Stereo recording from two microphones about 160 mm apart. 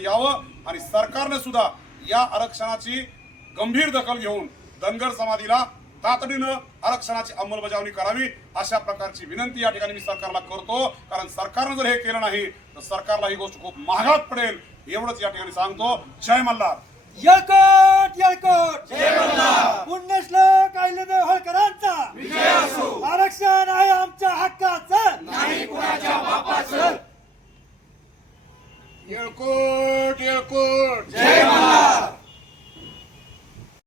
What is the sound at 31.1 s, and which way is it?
Battle cry, 5° right (ahead or behind).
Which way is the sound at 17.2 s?
20° right (ahead or behind).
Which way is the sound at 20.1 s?
20° right (ahead or behind).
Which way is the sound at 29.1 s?
35° right (ahead or behind).